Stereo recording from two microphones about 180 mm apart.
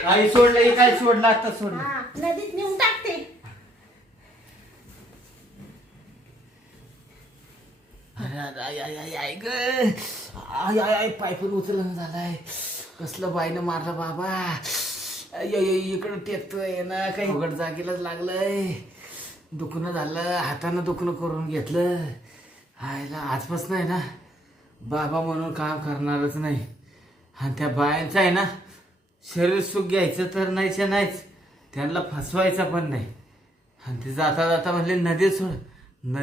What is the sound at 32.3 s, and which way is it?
A man's voice, 5° right (ahead or behind).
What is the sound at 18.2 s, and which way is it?
Speech, 10° right (ahead or behind).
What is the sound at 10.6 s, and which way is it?
Speech, 15° right (ahead or behind).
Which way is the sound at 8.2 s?
5° right (ahead or behind).